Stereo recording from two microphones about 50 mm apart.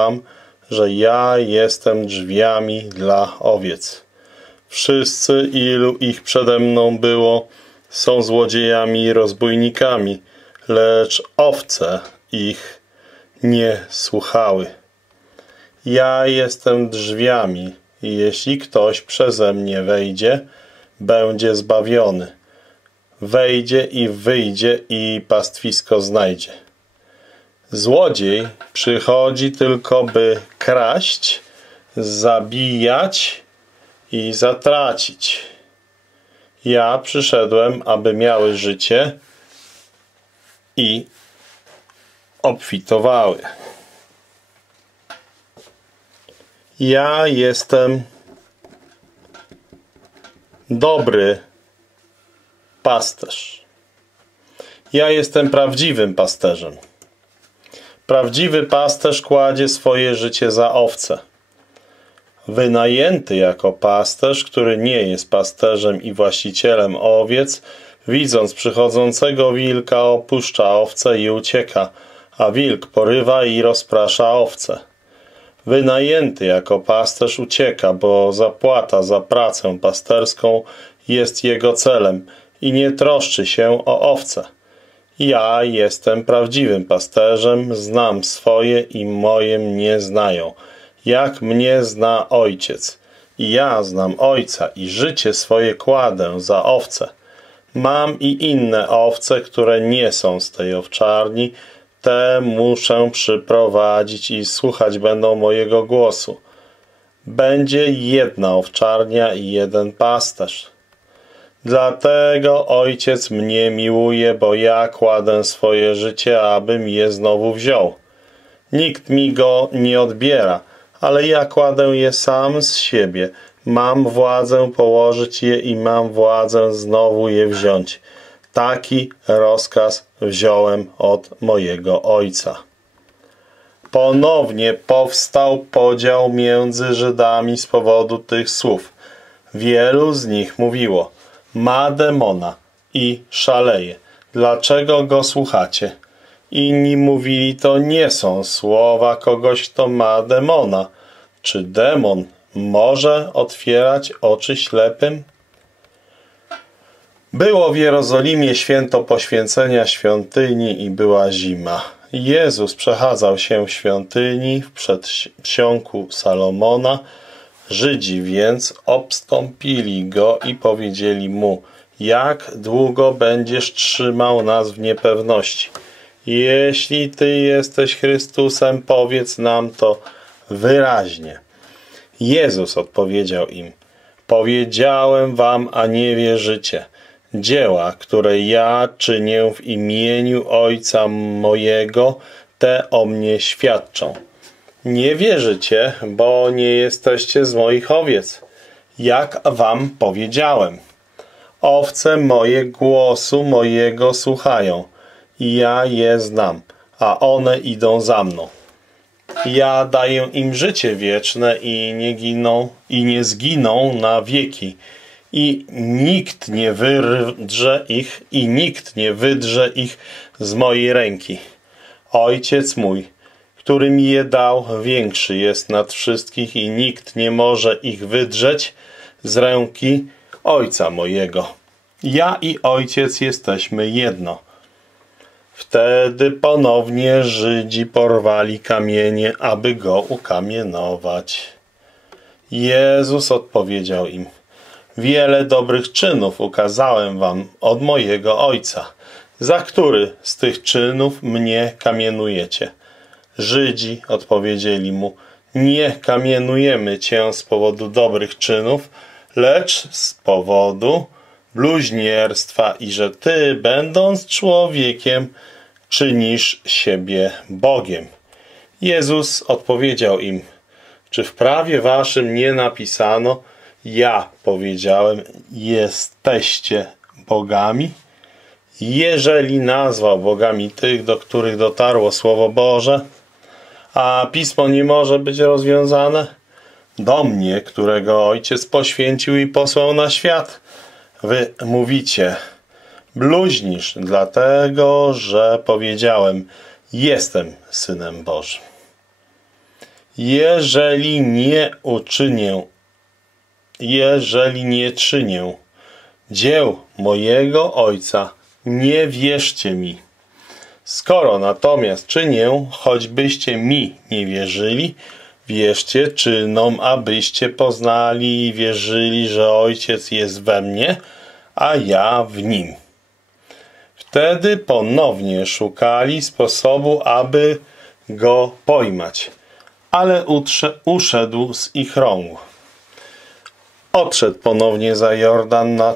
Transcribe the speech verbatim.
że ja jestem drzwiami dla owiec. Wszyscy, ilu ich przede mną było, są złodziejami i rozbójnikami, lecz owce ich nie słuchały. Ja jestem drzwiami i jeśli ktoś przeze mnie wejdzie, będzie zbawiony. Wejdzie i wyjdzie i pastwisko znajdzie. Złodziej przychodzi tylko, by kraść, zabijać i zatracić. Ja przyszedłem, aby miały życie i obfitowały. Ja jestem dobry pasterz. Ja jestem prawdziwym pasterzem. Prawdziwy pasterz kładzie swoje życie za owce. Wynajęty jako pasterz, który nie jest pasterzem i właścicielem owiec, widząc przychodzącego wilka, opuszcza owce i ucieka, a wilk porywa i rozprasza owce. Wynajęty jako pasterz ucieka, bo zapłata za pracę pasterską jest jego celem i nie troszczy się o owce. Ja jestem prawdziwym pasterzem, znam swoje i moje mnie znają, jak mnie zna Ojciec. I ja znam Ojca i życie swoje kładę za owce. Mam i inne owce, które nie są z tej owczarni, te muszę przyprowadzić i słuchać będą mojego głosu. Będzie jedna owczarnia i jeden pasterz. Dlatego Ojciec mnie miłuje, bo ja kładę swoje życie, abym je znowu wziął. Nikt mi go nie odbiera, ale ja kładę je sam z siebie. Mam władzę położyć je i mam władzę znowu je wziąć. Taki rozkaz wziąłem od mojego Ojca. Ponownie powstał podział między Żydami z powodu tych słów. Wielu z nich mówiło: ma demona i szaleje. Dlaczego go słuchacie? Inni mówili: to nie są słowa kogoś, kto ma demona. Czy demon może otwierać oczy ślepym? Było w Jerozolimie święto poświęcenia świątyni i była zima. Jezus przechadzał się w świątyni w przedsionku Salomona. Żydzi więc obstąpili go i powiedzieli mu: jak długo będziesz trzymał nas w niepewności? Jeśli Ty jesteś Chrystusem, powiedz nam to wyraźnie. Jezus odpowiedział im: powiedziałem wam, a nie wierzycie. Dzieła, które ja czynię w imieniu Ojca mojego, te o mnie świadczą. Nie wierzycie, bo nie jesteście z moich owiec, jak wam powiedziałem. Owce moje głosu mojego słuchają i ja je znam, a one idą za mną. Ja daję im życie wieczne i nie giną, i nie zginą na wieki. I nikt nie wydrze ich, i nikt nie wydrze ich z mojej ręki. Ojciec mój, który mi je dał, większy jest nad wszystkich i nikt nie może ich wydrzeć z ręki Ojca mojego. Ja i Ojciec jesteśmy jedno. Wtedy ponownie Żydzi porwali kamienie, aby go ukamienować. Jezus odpowiedział im: wiele dobrych czynów ukazałem wam od mojego Ojca. Za który z tych czynów mnie kamienujecie? Żydzi odpowiedzieli mu: nie kamienujemy cię z powodu dobrych czynów, lecz z powodu bluźnierstwa i że ty, będąc człowiekiem, czynisz siebie Bogiem. Jezus odpowiedział im: czy w prawie waszym nie napisano: ja powiedziałem, jesteście bogami? Jeżeli nazwał bogami tych, do których dotarło Słowo Boże, a Pismo nie może być rozwiązane, do mnie, którego Ojciec poświęcił i posłał na świat, wy mówicie: bluźnisz, dlatego że powiedziałem: jestem Synem Bożym. Jeżeli nie uczynię, jeżeli nie czynię dzieł mojego Ojca, nie wierzcie mi. Skoro natomiast czynię, choćbyście mi nie wierzyli, wierzcie czynom, abyście poznali i wierzyli, że Ojciec jest we mnie, a ja w Nim. Wtedy ponownie szukali sposobu, aby go pojmać, ale uszedł z ich rąk. Odszedł ponownie za Jordan na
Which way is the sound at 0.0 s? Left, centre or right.
Centre.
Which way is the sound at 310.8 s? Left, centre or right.
Centre.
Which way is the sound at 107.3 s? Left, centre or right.
Centre.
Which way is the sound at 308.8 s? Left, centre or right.
Centre.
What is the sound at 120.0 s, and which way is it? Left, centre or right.
Speech, centre.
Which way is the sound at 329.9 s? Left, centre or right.
Centre.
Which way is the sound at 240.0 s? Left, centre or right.
Centre.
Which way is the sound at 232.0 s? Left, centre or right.
Centre.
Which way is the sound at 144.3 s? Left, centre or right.
Centre.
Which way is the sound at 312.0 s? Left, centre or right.
Centre.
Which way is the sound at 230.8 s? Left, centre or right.
Centre.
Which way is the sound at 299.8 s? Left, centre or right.
Centre.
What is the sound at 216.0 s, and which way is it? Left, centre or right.
Speech, centre.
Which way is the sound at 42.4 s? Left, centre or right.
Centre.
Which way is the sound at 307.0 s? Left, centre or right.
Centre.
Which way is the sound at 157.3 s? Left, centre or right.
Centre.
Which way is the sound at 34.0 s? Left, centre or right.
Centre.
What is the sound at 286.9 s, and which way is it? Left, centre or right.
Speech, centre.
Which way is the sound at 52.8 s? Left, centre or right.
Centre.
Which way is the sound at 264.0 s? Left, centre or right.
Centre.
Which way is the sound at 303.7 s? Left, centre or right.
Centre.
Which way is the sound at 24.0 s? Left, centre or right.
Centre.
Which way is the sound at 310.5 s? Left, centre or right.
Centre.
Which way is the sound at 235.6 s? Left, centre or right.
Left.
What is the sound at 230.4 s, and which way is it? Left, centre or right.
Speech, left.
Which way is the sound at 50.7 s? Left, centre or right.
Centre.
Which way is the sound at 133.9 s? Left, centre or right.
Centre.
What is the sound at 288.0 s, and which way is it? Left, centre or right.
Speech, centre.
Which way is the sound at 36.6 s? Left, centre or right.
Centre.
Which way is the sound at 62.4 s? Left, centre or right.
Centre.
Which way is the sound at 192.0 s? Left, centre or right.
Centre.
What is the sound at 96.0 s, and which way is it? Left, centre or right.
Speech, centre.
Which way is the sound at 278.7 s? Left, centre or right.
Centre.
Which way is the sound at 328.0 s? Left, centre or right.
Centre.